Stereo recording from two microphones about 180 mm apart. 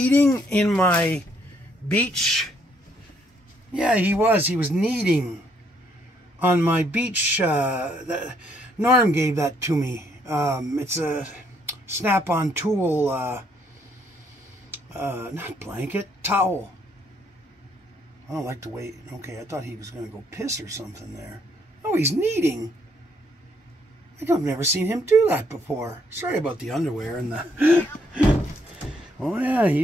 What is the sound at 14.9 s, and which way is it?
Speech, 10° right (ahead or behind).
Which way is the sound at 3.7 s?
5° right (ahead or behind).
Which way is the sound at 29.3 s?
10° right (ahead or behind).